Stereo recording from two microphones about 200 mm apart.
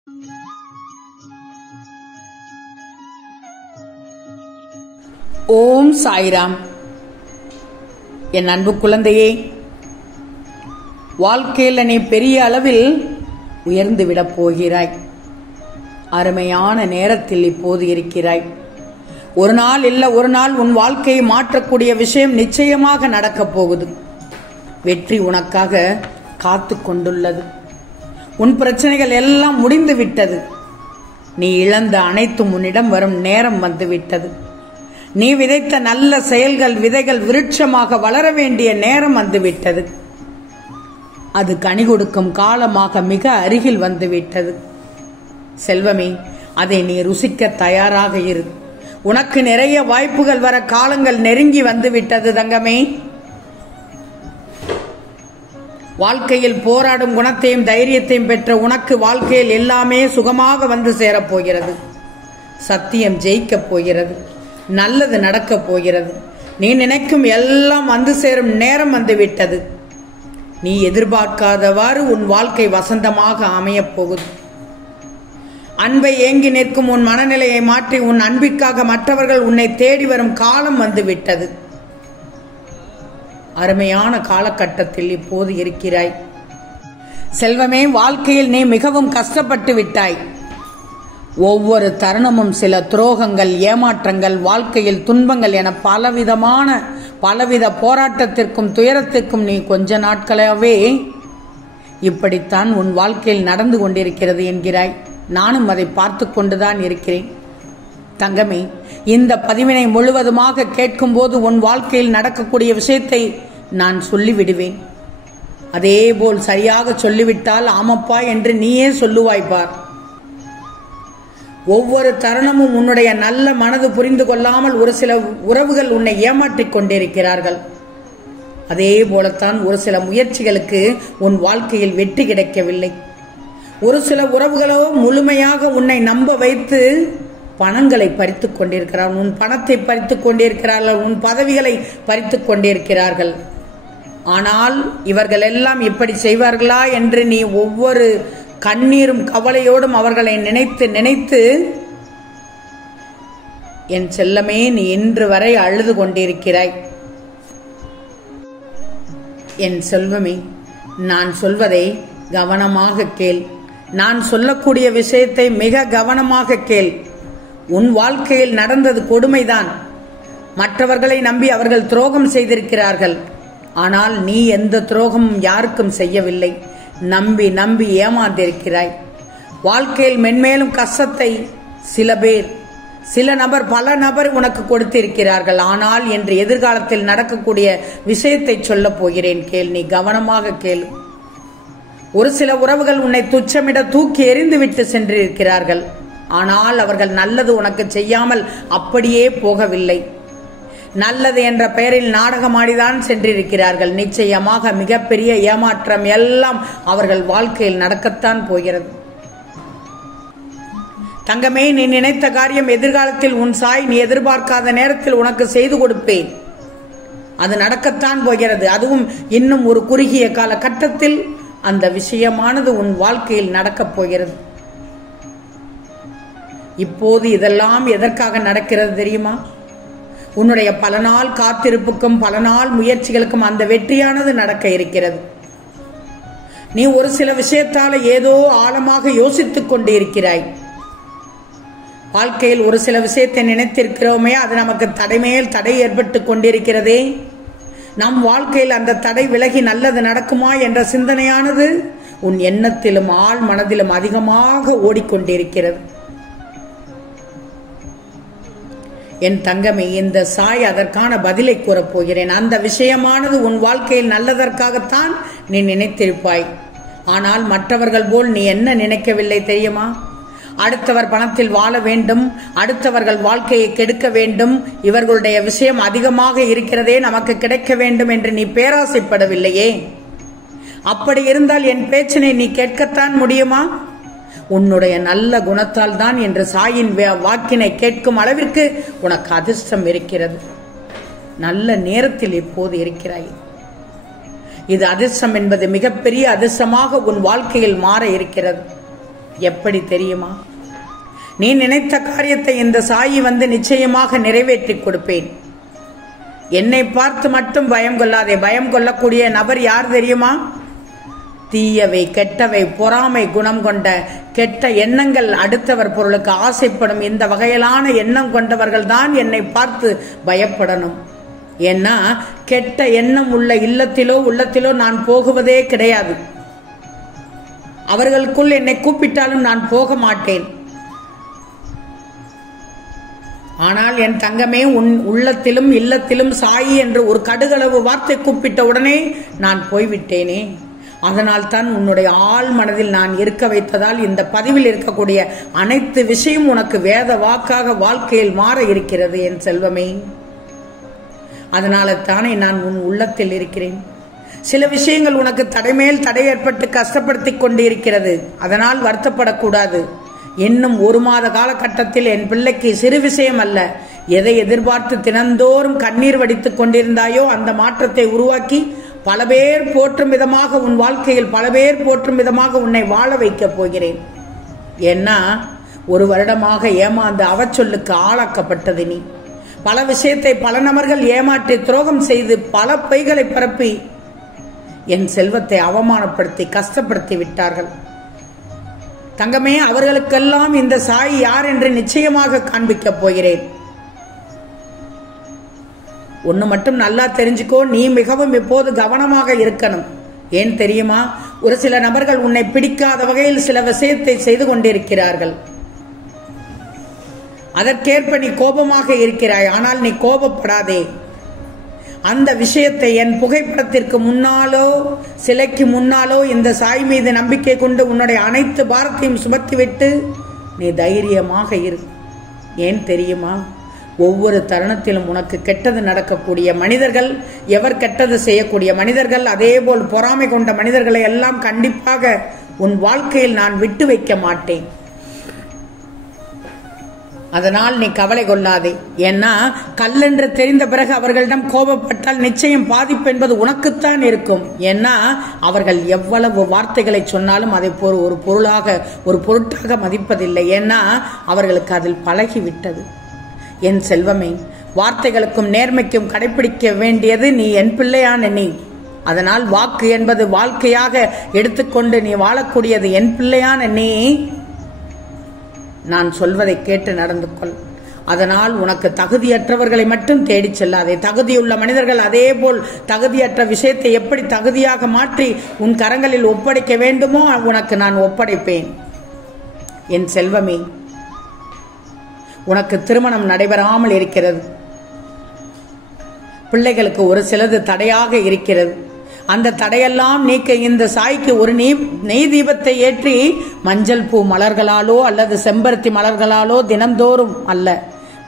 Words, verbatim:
ஓம் சாய்ராம். என் அன்பு குழந்தையே, வாழ்க்கையில் நீ பெரிய அளவில் உயர்ந்து விடப் போகிறாய். அருமையான நேரத்தில் இப்போது இருக்கிறாய். ஒரு நாள் இல்ல ஒரு நாள் உன் வாழ்க்கையை மாற்றக்கூடிய விஷயம் நிச்சயமாக நடக்கப் போகுது. வெற்றி உனக்காக காத்து கொண்டுள்ளது. உன் பிரச்சனைகள் எல்லாம் முடிந்து விட்டது. நீ இழந்த அனைத்தும் உன்னிடம் வரும் நேரம் வந்து விட்டது. நீ விதைத்த நல்ல செயல்கள் விதைகள் விருட்சமாக வளர வேண்டிய நேரம் வந்துவிட்டது. அது கனி கொடுக்கும் காலமாக மிக அருகில் வந்துவிட்டது. செல்வமே, அதை நீ ருசிக்க தயாராக இரு. உனக்கு நிறைய வாய்ப்புகள் வர காலங்கள் நெருங்கி வந்துவிட்டது தங்கமே. வாழ்க்கையில் போராடும் குணத்தையும் தைரியத்தையும் பெற்ற உனக்கு வாழ்க்கையில் எல்லாமே சுகமாக வந்து சேரப்போகிறது. சத்தியம் ஜெயிக்கப் போகிறது. நல்லது நடக்கப் போகிறது. நீ நினைக்கும் எல்லாம் வந்து சேரும் நேரம் வந்துவிட்டது. நீ எதிர்பார்க்காதவாறு உன் வாழ்க்கை வசந்தமாக அமையப் போகுது. அன்பை ஏங்கி நிற்கும் உன் மனநிலையை மாற்றி உன் அன்பிற்காக மற்றவர்கள் உன்னை தேடி வரும் காலம் வந்துவிட்டது. அருமையான காலகட்டத்தில் இப்போது இருக்கிறாய். செல்வமே, வாழ்க்கையில் நீ மிகவும் கஷ்டப்பட்டு விட்டாய். ஒவ்வொரு தருணமும் சில துரோகங்கள், ஏமாற்றங்கள், வாழ்க்கையில் துன்பங்கள் என பலவிதமான பலவித போராட்டத்திற்கும் துயரத்திற்கும் நீ கொஞ்ச நாட்களாகவே இப்படித்தான் உன் வாழ்க்கையில் நடந்து கொண்டிருக்கிறது என்கிறாய். நானும் அதை பார்த்து கொண்டுதான் இருக்கிறேன். தங்கமே, இந்த பதிவினை முழுவதுமாக கேட்கும் போது உன் வாழ்க்கையில் நடக்கக்கூடிய விஷயத்தை நான் சொல்லிவிடுவேன். அதேபோல் சரியாக சொல்லிவிட்டால் ஆமப்பா என்று நீயே சொல்லுவாய்ப்பார். ஒவ்வொரு தருணமும் உன்னுடைய நல்ல மனது புரிந்து கொள்ளாமல் ஒரு சில உறவுகள் உன்னை ஏமாற்றிக் கொண்டிருக்கிறார்கள். அதே போலத்தான் ஒரு சில முயற்சிகளுக்கு உன் வாழ்க்கையில் வெற்றி கிடைக்கவில்லை. ஒரு சில உறவுகளோ முழுமையாக உன்னை நம்ப வைத்து பணங்களை பறித்துக் கொண்டிருக்கிறார்கள். உன் பணத்தை பறித்துக் கொண்டிருக்கிறார்கள். உன் பதவிகளை பறித்துக் கொண்டிருக்கிறார்கள். ஆனால் இவர்கள் எல்லாம் இப்படி செய்வார்களா என்று நீ ஒவ்வொரு கண்ணீரும் கவலையோடும் அவர்களை நினைத்து நினைத்து என் செல்லமே நீ இன்று வரை அழுது கொண்டிருக்கிறாய். என் செல்வமே, நான் சொல்வதை கவனமாக கேள். நான் சொல்லக்கூடிய விஷயத்தை மிக கவனமாக கேள். உன் வாழ்க்கையில் நடந்தது கொடுமைதான். மற்றவர்களை நம்பி அவர்கள் துரோகம் செய்திருக்கிறார்கள். ஆனால் நீ எந்த துரோகமும் யாருக்கும் செய்யவில்லை. நம்பி நம்பி ஏமாந்திருக்கிறாய். வாழ்க்கையில் மென்மேலும் கஷ்டத்தை சில பேர் சில நபர் பல நபர் உனக்கு கொடுத்திருக்கிறார்கள். ஆனால் என்று எதிர்காலத்தில் நடக்கக்கூடிய விஷயத்தை சொல்ல போகிறேன். கேள், நீ கவனமாக கேள். ஒரு சில உறவுகள் உன்னை துச்சமிட தூக்கி எறிந்து விட்டு சென்றிருக்கிறார்கள். ஆனால் அவர்கள் நல்லது உனக்கு செய்யாமல் அப்படியே போகவில்லை. நல்லது என்ற பெயரில் நாடகமாடிதான் சென்றிருக்கிறார்கள். நிச்சயமாக மிகப்பெரிய ஏமாற்றம் எல்லாம் அவர்கள் வாழ்க்கையில் நடக்கத்தான் போகிறது. தங்கமே, நீ நினைத்த காரியம் எதிர்காலத்தில் உன் சாய் நீ எதிர்பார்க்காத நேரத்தில் உனக்கு செய்து கொடுப்பேன். அது நடக்கத்தான் போகிறது. அதுவும் இன்னும் ஒரு குறுகிய கால கட்டத்தில் அந்த விஷயமானது உன் வாழ்க்கையில் நடக்கப் போகிறது. இப்போது இதெல்லாம் எதற்காக நடக்கிறது தெரியுமா? உன்னுடைய பல நாள் காத்திருப்புக்கும் பல நாள் முயற்சிகளுக்கும் அந்த வெற்றியானது நடக்க இருக்கிறது. நீ ஒரு சில விஷயத்தால ஏதோ ஆழமாக யோசித்துக் கொண்டு இருக்கிறாய். வாழ்க்கையில் ஒரு சில விஷயத்தை நினைத்திருக்கிறோமே, அது நமக்கு தடைமேல் தடை ஏற்பட்டு கொண்டிருக்கிறதே. நம் வாழ்க்கையில் அந்த தடை விலகி நல்லது நடக்குமா என்ற சிந்தனையானது உன் எண்ணத்திலும் ஆழ் மனதிலும் அதிகமாக ஓடிக்கொண்டிருக்கிறது. என் தங்கமே, இந்த சாய் அதற்கான பதிலை கூறப் போகிறேன். அந்த விஷயமானது உன் வாழ்க்கையில் நல்லதற்காகத்தான் நீ நினைத்திருப்பாய். ஆனால் மற்றவர்கள் போல் நீ என்ன நினைக்கவில்லை தெரியுமா? அடுத்தவர் பணத்தில் வாழ வேண்டும், அடுத்தவர்கள் வாழ்க்கையை கெடுக்க வேண்டும், இவர்களுடைய விஷயம் அதிகமாக இருக்கிறதே, நமக்கு கிடைக்க வேண்டும் என்று நீ பேராசைப்படவில்லையே. அப்படி இருந்தால் என் பேச்சினை நீ கேட்கத்தான் முடியுமா? உன்னுடைய நல்ல குணத்தால் தான் என்று சாயின் வாக்கினை கேட்கும் அளவிற்கு உனக்கு அதிர்ஷ்டம் இருக்கிறது. நல்ல நேரத்தில் இப்போது இருக்கிறாய். இது அதிர்ஷ்டம் என்பது மிகப்பெரிய அதிர்ஷ்டமாக உன் வாழ்க்கையில் மாற இருக்கிறது. எப்படி தெரியுமா? நீ நினைத்த காரியத்தை இந்த சாயி வந்து நிச்சயமாக நிறைவேற்றி கொடுப்பேன். என்னை பார்த்து மட்டும் பயம் கொள்ளாதே. பயம் கொள்ளக்கூடிய நபர் யார் தெரியுமா? தீயவை, கெட்டவை, பொறாமை குணம் கொண்ட கெட்ட எண்ணங்கள், அடுத்தவர் பொருளுக்கு ஆசைப்படும் இந்த வகையிலான எண்ணம் கொண்டவர்கள் தான் என்னை பார்த்து பயப்படணும். ஏன்னா கெட்ட எண்ணம் உள்ள இல்லத்திலோ உள்ளத்திலோ நான் போகுவதே கிடையாது. அவர்களுக்குள் என்னை கூப்பிட்டாலும் நான் போக மாட்டேன். ஆனால் என் தங்கமே, உன் உள்ளத்திலும் இல்லத்திலும் சாயி என்று ஒரு கடுகளவு வார்த்தை கூப்பிட்ட உடனே நான் போய்விட்டேனே. அதனால் தான் உன்னுடைய ஆள் மனதில் நான் இருக்க வைத்ததால் இந்த பதிவில் இருக்கக்கூடிய அனைத்து விஷயம் உனக்கு வேத வாக்காக வாழ்க்கையில் மாற இருக்கிறது என் செல்வமே. அதனால தானே நான் உன் உள்ளத்தில் இருக்கிறேன். சில விஷயங்கள் உனக்கு தடைமேல் தடை ஏற்பட்டு கஷ்டப்படுத்தி கொண்டு இருக்கிறது. அதனால் வருத்தப்படக்கூடாது. இன்னும் ஒரு மாத காலகட்டத்தில் என் பிள்ளைக்கு சிறு விஷயம் அல்ல, எதை எதிர்பார்த்து தினந்தோறும் கண்ணீர் வடித்துக் கொண்டிருந்தாயோ அந்த மாற்றத்தை உருவாக்கி பல பேர் போற்றும் விதமாக உன் வாழ்க்கையில் பல பேர் போற்றும் விதமாக உன்னை வாழ வைக்கப் போகிறேன். ஏன்னா ஒரு வருடமாக ஏமாந்து அவச்சொல்லுக்கு ஆளாக்கப்பட்டது நீ. பல விஷயத்தை பல நபர்கள் ஏமாற்றி துரோகம் செய்து பல பொய்களை பரப்பி என் செல்வத்தை அவமானப்படுத்தி கஷ்டப்படுத்தி விட்டார்கள். தங்கமே, அவர்களுக்கெல்லாம் இந்த சாய் யார் என்று நிச்சயமாக காண்பிக்கப் போகிறேன். ஒன்னு மட்டும் நல்லா தெரிஞ்சுக்கோ, நீ மிகவும் இப்போது கவனமாக இருக்கணும். ஏன் தெரியுமா? ஒரு சில நபர்கள் உன்னை பிடிக்காத வகையில் சில விஷயத்தை செய்து கொண்டிருக்கிறார்கள். அதற்கேற்ப நீ கோபமாக இருக்கிறாய். ஆனால் நீ கோபப்படாதே. அந்த விஷயத்தை என் புகைப்படத்திற்கு முன்னாலோ சிலைக்கு முன்னாலோ இந்த சாய் மீது நம்பிக்கை கொண்டு உன்னுடைய அனைத்து பாரத்தையும் சுமத்திவிட்டு நீ தைரியமாக இரு. ஏன் தெரியுமா? ஒவ்வொரு தருணத்திலும் உனக்கு கெட்டது நடக்கக்கூடிய மனிதர்கள், எவர் கெட்டது செய்யக்கூடிய மனிதர்கள், அதே போல் பொறாமை கொண்ட மனிதர்களை எல்லாம் கண்டிப்பாக உன் வாழ்க்கையில் நான் விட்டு வைக்க மாட்டேன். அதனால் நீ கவலை கொள்ளாதே. ஏன்னா கல்லென்று தெரிந்த பிறகு அவர்களிடம் கோபப்பட்டால் நிச்சயம் பாதிப்பு என்பது உனக்குத்தான் இருக்கும். ஏன்னா அவர்கள் எவ்வளவு வார்த்தைகளை சொன்னாலும் அதை ஒரு பொருளாக ஒரு பொருட்டாக மதிப்பதில்லை. ஏன்னா அவர்களுக்கு அதில் பழகிவிட்டது. என் செல்வமே, வார்த்தைகளுக்கும் நேர்மைக்கும் கடைபிடிக்க வேண்டியது நீ என் பிள்ளையான நீ. அதனால் வாக்கு என்பது வாழ்க்கையாக எடுத்துக்கொண்டு நீ வாழக்கூடியது. என் பிள்ளையான நீ நான் சொல்வதை கேட்டு நடந்து கொள். அதனால் உனக்கு தகுதியற்றவர்களை மட்டும் தேடி செல்லாதே. தகுதியுள்ள மனிதர்கள் அதே போல் தகுதியற்ற விஷயத்தை எப்படி தகுதியாக மாற்றி உன் கரங்களில் ஒப்படைக்க வேண்டுமோ உனக்கு நான் ஒப்படைப்பேன். என் செல்வமே, உனக்கு திருமணம் நடைபெறாமல் இருக்கிறது. பிள்ளைகளுக்கு ஒரு சிலது தடையாக இருக்கிறது. அந்த தடையெல்லாம் நீக்க இந்த சாய்க்கு ஒரு நெய் தீபத்தை ஏற்றி மஞ்சள் பூ மலர்களாலோ அல்லது செம்பருத்தி மலர்களாலோ தினந்தோறும் அல்ல,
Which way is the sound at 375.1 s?
40° right (ahead or behind).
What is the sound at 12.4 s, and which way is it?
A woman's voice, 30° right (ahead or behind).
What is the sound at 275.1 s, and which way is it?
A man's voice, 90° right.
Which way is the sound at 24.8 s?
35° right (ahead or behind).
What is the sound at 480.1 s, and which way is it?
A woman's voice, 35° right (ahead or behind).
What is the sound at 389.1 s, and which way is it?
A woman's voice, 40° right (ahead or behind).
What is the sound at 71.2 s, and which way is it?
A woman's voice, 45° right (ahead or behind).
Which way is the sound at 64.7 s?
45° right (ahead or behind).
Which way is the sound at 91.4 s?
30° right (ahead or behind).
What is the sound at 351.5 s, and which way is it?
A woman's voice, 40° right (ahead or behind).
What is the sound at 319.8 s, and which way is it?
A woman's voice, 40° right (ahead or behind).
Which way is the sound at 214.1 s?
40° right (ahead or behind).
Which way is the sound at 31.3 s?
35° right (ahead or behind).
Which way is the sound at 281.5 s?
90° right.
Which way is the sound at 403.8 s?
40° right (ahead or behind).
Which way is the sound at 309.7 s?
40° right (ahead or behind).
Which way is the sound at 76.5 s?
40° right (ahead or behind).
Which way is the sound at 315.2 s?
90° right.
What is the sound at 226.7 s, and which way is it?
A woman's voice, 35° right (ahead or behind).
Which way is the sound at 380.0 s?
40° right (ahead or behind).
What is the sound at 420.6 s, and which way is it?
A man's voice, 40° right (ahead or behind).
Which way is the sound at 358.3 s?
45° right (ahead or behind).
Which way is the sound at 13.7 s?
30° right (ahead or behind).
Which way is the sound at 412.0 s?
40° right (ahead or behind).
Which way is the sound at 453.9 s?
35° right (ahead or behind).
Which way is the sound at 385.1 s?
40° right (ahead or behind).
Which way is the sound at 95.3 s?
30° right (ahead or behind).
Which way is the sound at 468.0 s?
40° right (ahead or behind).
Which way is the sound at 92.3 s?
55° right (ahead or behind).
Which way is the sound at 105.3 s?
30° right (ahead or behind).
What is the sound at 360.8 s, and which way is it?
A man's voice, 35° right (ahead or behind).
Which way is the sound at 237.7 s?
40° right (ahead or behind).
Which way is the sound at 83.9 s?
40° right (ahead or behind).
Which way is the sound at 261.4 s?
40° right (ahead or behind).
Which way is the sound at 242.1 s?
40° right (ahead or behind).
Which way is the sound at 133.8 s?
40° right (ahead or behind).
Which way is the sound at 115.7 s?
35° right (ahead or behind).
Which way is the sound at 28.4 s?
30° right (ahead or behind).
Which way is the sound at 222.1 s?
40° right (ahead or behind).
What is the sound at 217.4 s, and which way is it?
A man's voice, 45° right (ahead or behind).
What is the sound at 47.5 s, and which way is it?
A man's voice, 35° right (ahead or behind).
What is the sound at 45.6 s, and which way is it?
A woman's voice, 35° right (ahead or behind).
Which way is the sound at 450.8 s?
35° right (ahead or behind).